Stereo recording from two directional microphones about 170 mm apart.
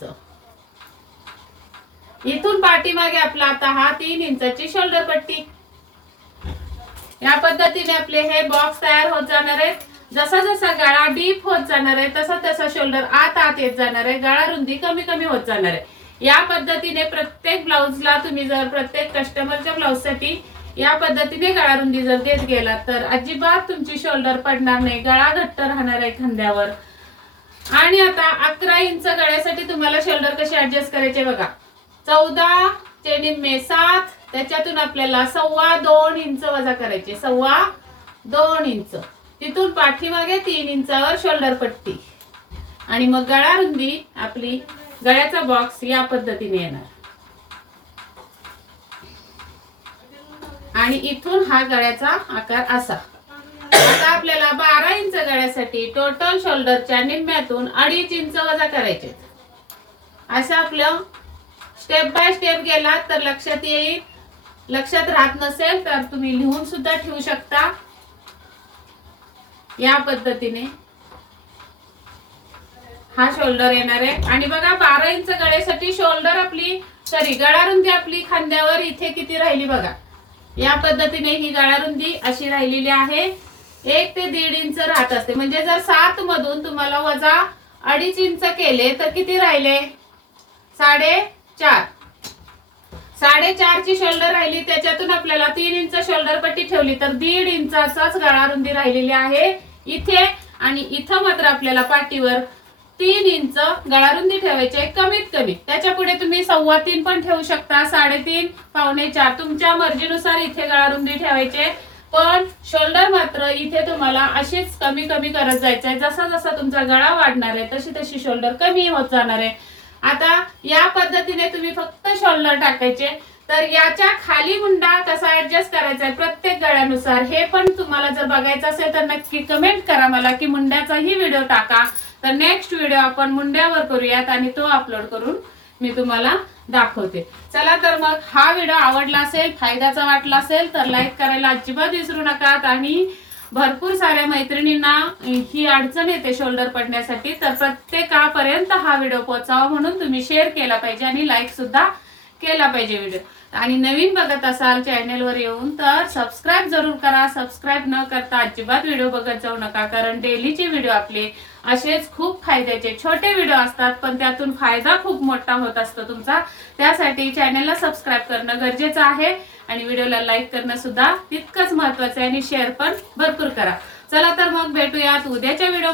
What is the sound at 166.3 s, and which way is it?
A woman's voice, 15° right (ahead or behind).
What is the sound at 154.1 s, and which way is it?
A woman's voice, 15° right (ahead or behind).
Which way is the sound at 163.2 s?
15° right (ahead or behind).